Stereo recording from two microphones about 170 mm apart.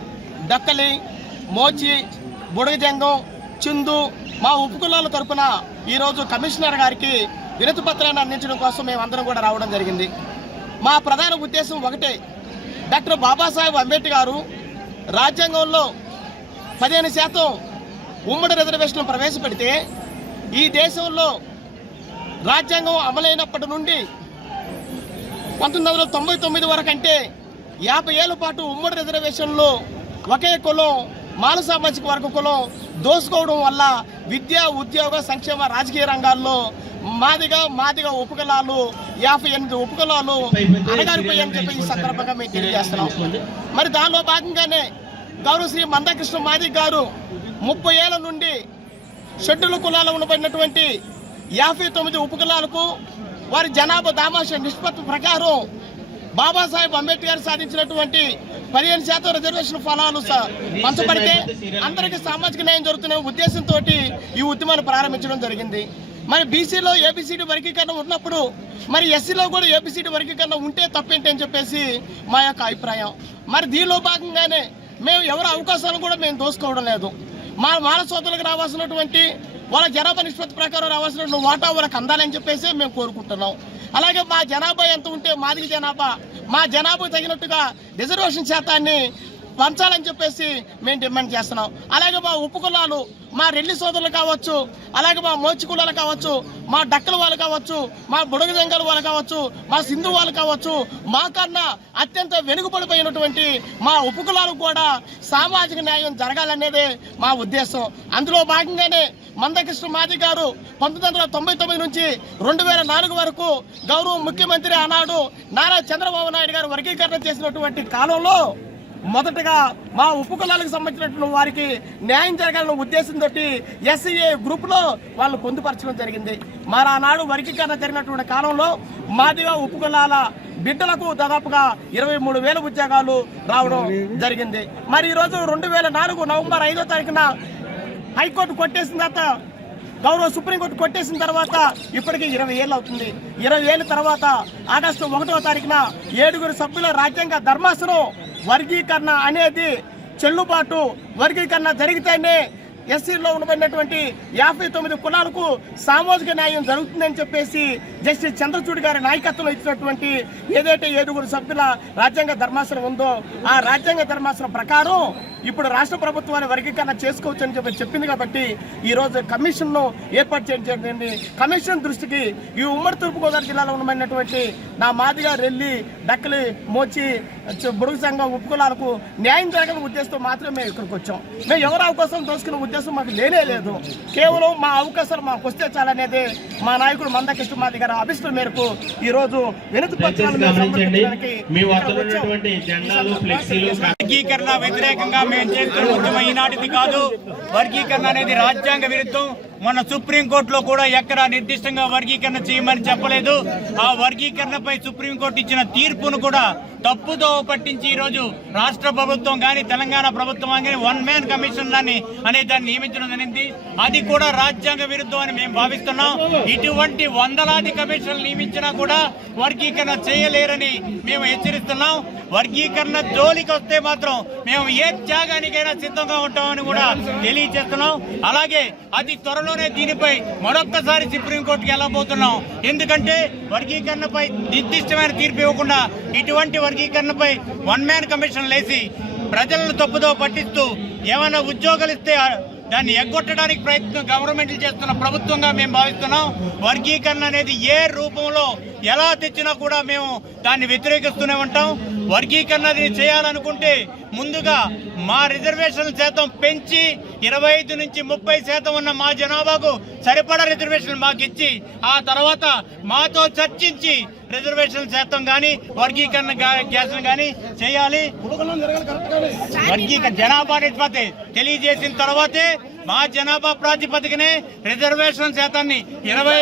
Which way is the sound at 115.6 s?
15° left (ahead or behind).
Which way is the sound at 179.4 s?
15° left (ahead or behind).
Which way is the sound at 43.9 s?
20° left (ahead or behind).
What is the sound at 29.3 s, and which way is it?
Speech, 20° left (ahead or behind).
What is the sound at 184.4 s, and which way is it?
A man's voice, 15° left (ahead or behind).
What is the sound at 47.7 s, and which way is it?
A man's voice, 20° left (ahead or behind).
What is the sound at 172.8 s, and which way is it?
Speech, 20° left (ahead or behind).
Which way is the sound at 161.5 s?
15° left (ahead or behind).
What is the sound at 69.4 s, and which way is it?
A man's voice, 20° left (ahead or behind).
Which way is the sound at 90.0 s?
25° left (ahead or behind).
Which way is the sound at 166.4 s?
10° left (ahead or behind).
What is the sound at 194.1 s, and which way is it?
A man's voice, centre (ahead or behind).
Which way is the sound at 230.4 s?
Centre (ahead or behind).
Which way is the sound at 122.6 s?
10° left (ahead or behind).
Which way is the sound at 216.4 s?
5° left (ahead or behind).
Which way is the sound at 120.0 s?
10° left (ahead or behind).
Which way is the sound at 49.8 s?
20° left (ahead or behind).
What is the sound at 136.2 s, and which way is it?
Speech, 5° right (ahead or behind).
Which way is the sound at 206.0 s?
Centre (ahead or behind).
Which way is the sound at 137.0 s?
10° left (ahead or behind).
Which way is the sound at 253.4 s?
Centre (ahead or behind).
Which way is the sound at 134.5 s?
15° left (ahead or behind).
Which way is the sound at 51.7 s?
20° left (ahead or behind).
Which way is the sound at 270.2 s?
Centre (ahead or behind).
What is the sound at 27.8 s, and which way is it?
Speech, 20° left (ahead or behind).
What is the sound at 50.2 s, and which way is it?
Speech, 5° right (ahead or behind).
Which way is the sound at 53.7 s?
20° left (ahead or behind).